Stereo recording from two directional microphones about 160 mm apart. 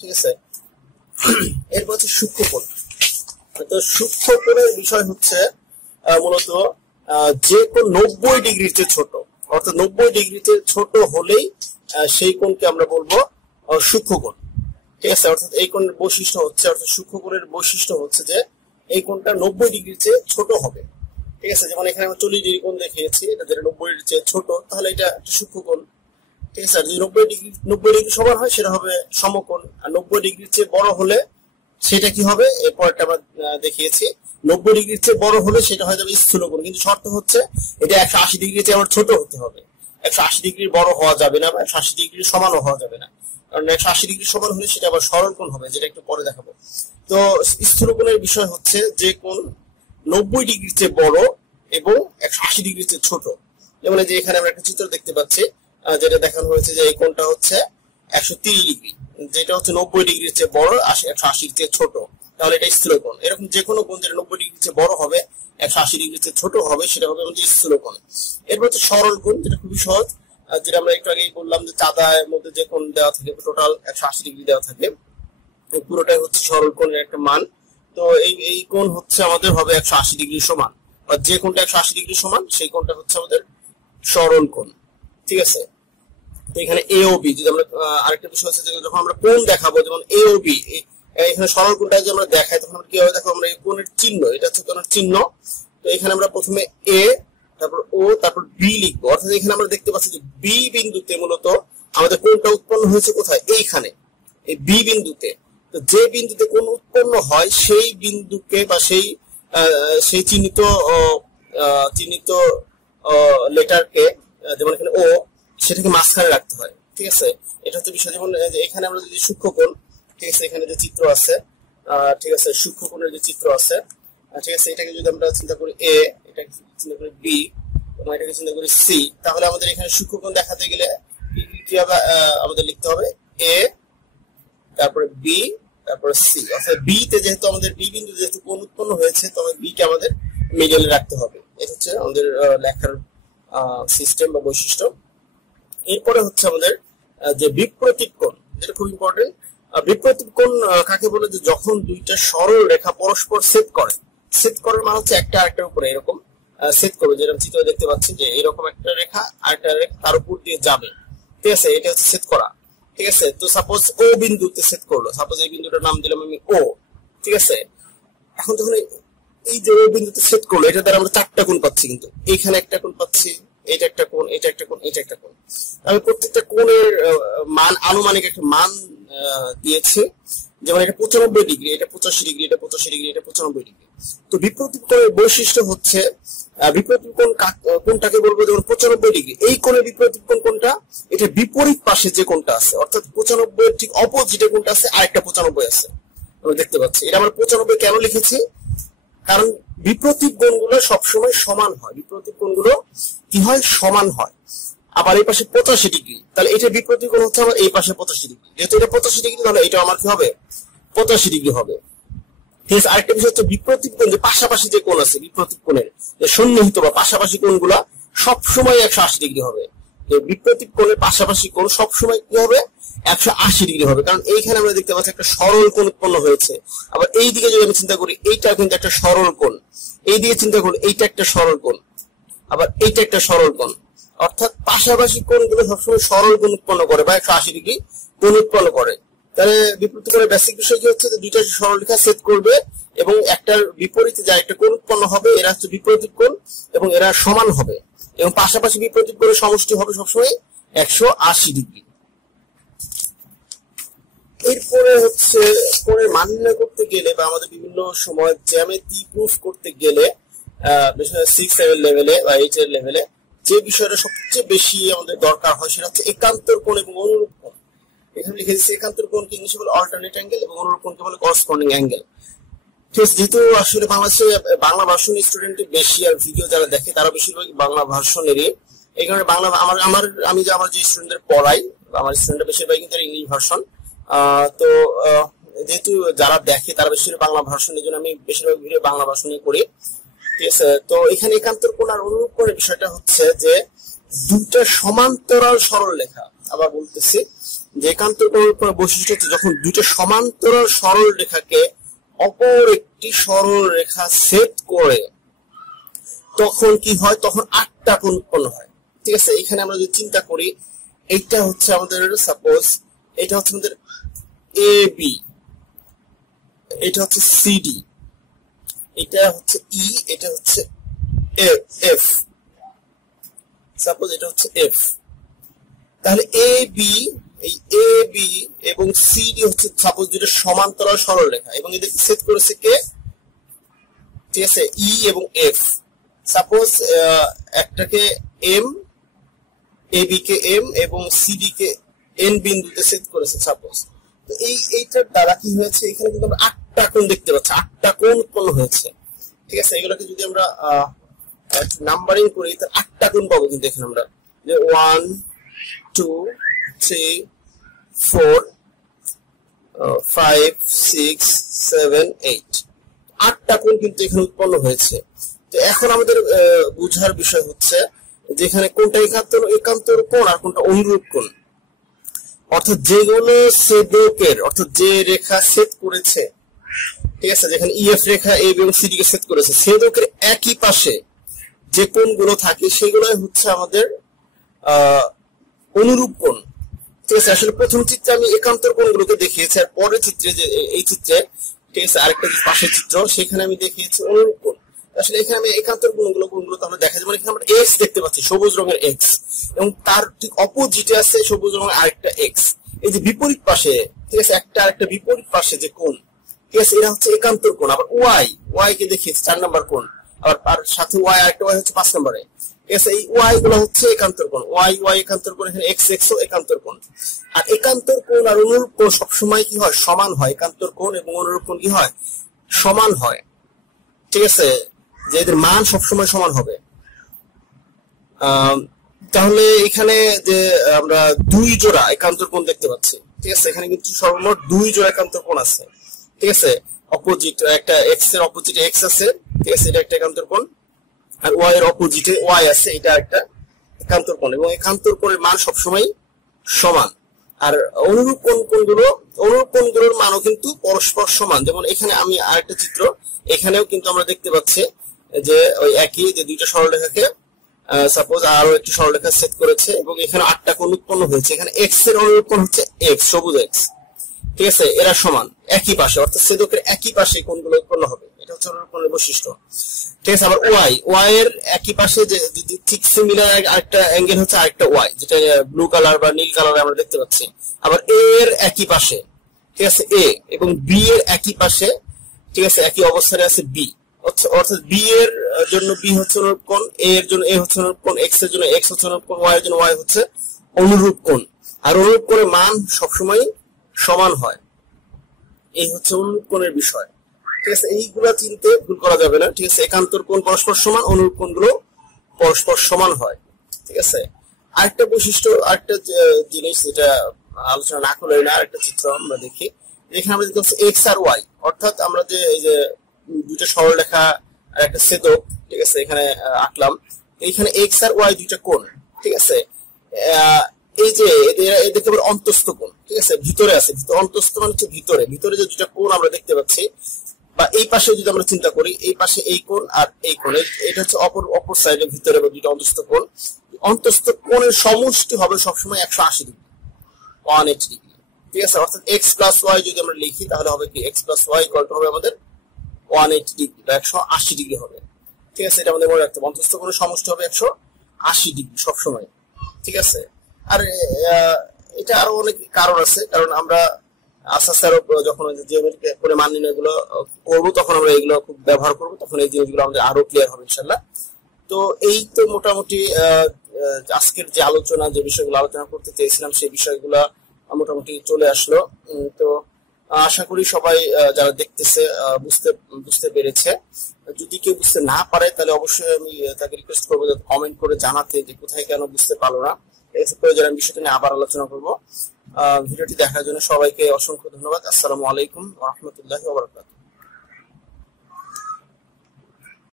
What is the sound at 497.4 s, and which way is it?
Speech, 30° left (ahead or behind).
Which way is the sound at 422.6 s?
35° left (ahead or behind).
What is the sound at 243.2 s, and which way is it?
Speech, 30° left (ahead or behind).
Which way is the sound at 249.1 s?
30° left (ahead or behind).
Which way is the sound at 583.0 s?
35° left (ahead or behind).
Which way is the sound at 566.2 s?
30° left (ahead or behind).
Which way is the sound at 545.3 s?
30° left (ahead or behind).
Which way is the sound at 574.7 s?
30° left (ahead or behind).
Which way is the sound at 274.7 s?
35° left (ahead or behind).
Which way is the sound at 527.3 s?
35° left (ahead or behind).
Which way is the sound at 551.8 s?
30° left (ahead or behind).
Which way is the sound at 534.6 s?
30° left (ahead or behind).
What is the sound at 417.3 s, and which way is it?
Music, 35° left (ahead or behind).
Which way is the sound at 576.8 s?
30° left (ahead or behind).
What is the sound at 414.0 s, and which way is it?
A man's voice, 35° left (ahead or behind).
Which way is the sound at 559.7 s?
30° left (ahead or behind).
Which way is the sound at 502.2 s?
35° left (ahead or behind).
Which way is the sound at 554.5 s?
30° left (ahead or behind).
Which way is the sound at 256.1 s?
15° left (ahead or behind).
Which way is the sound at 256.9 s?
25° left (ahead or behind).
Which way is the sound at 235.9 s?
20° left (ahead or behind).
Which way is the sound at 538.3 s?
30° left (ahead or behind).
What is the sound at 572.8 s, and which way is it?
A man's voice, 30° left (ahead or behind).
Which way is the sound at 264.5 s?
30° left (ahead or behind).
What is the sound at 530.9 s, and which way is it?
Speech, 30° left (ahead or behind).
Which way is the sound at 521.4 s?
30° left (ahead or behind).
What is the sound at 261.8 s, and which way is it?
A man's voice, 30° left (ahead or behind).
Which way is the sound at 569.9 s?
30° left (ahead or behind).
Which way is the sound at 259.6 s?
30° left (ahead or behind).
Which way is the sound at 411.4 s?
30° left (ahead or behind).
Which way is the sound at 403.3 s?
25° left (ahead or behind).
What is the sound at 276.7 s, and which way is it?
A man's voice, 35° left (ahead or behind).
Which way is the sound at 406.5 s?
35° left (ahead or behind).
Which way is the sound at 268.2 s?
30° left (ahead or behind).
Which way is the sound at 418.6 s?
30° left (ahead or behind).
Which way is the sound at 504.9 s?
30° left (ahead or behind).